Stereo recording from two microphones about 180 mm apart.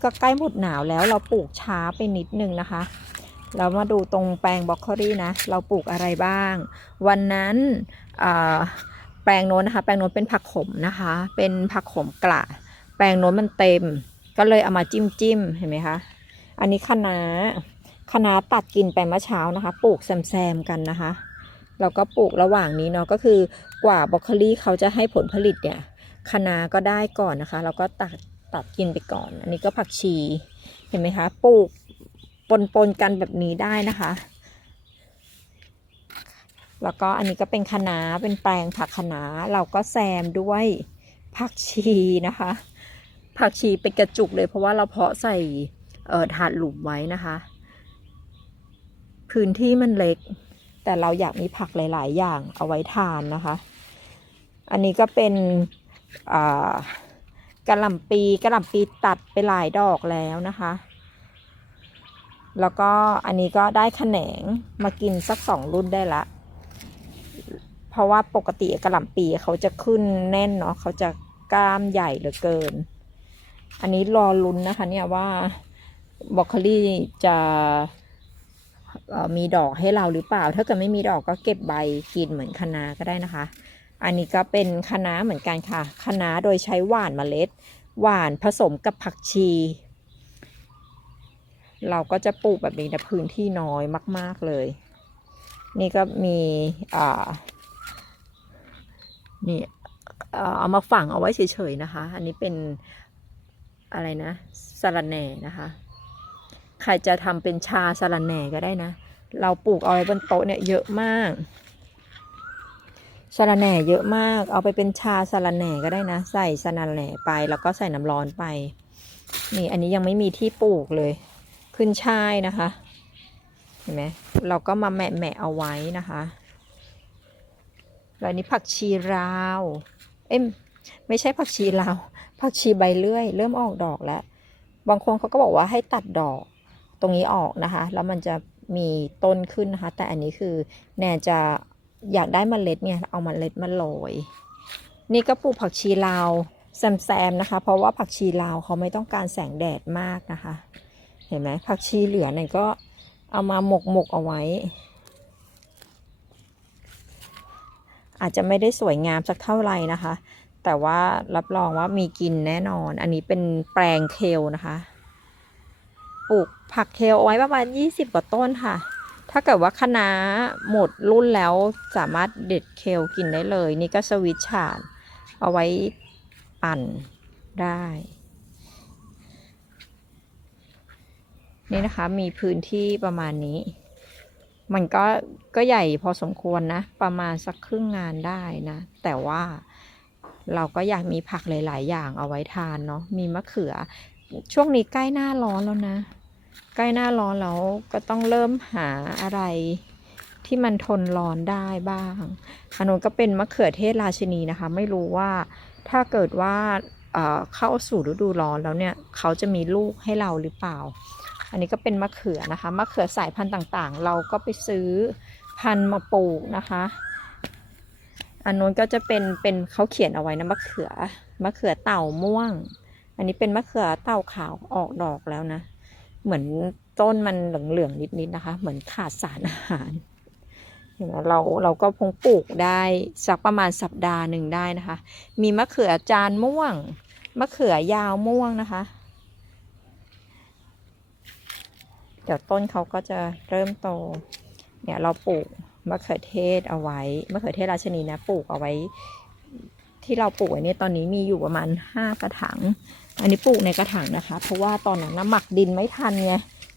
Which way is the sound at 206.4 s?
5° left (ahead or behind).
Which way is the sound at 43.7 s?
20° left (ahead or behind).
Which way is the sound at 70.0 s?
15° left (ahead or behind).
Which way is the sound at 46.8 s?
15° left (ahead or behind).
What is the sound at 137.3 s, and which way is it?
Speech, 20° left (ahead or behind).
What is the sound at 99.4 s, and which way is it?
A woman's voice, 10° left (ahead or behind).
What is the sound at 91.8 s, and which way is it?
Speech, 10° left (ahead or behind).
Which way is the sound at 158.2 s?
15° left (ahead or behind).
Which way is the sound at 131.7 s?
15° left (ahead or behind).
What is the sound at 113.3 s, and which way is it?
Speech, 20° left (ahead or behind).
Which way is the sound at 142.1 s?
40° left (ahead or behind).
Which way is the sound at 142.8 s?
15° left (ahead or behind).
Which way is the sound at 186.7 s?
Centre (ahead or behind).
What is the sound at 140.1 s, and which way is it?
A woman's voice, 20° left (ahead or behind).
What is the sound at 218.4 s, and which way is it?
Speech, 15° left (ahead or behind).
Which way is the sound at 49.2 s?
15° left (ahead or behind).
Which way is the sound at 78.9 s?
20° left (ahead or behind).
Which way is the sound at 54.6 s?
20° left (ahead or behind).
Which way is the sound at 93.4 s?
10° left (ahead or behind).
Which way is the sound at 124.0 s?
5° left (ahead or behind).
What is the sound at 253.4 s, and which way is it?
Speech, 35° left (ahead or behind).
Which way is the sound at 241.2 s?
40° right (ahead or behind).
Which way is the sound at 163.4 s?
Centre (ahead or behind).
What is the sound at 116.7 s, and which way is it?
Speech, 15° left (ahead or behind).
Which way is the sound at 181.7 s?
Centre (ahead or behind).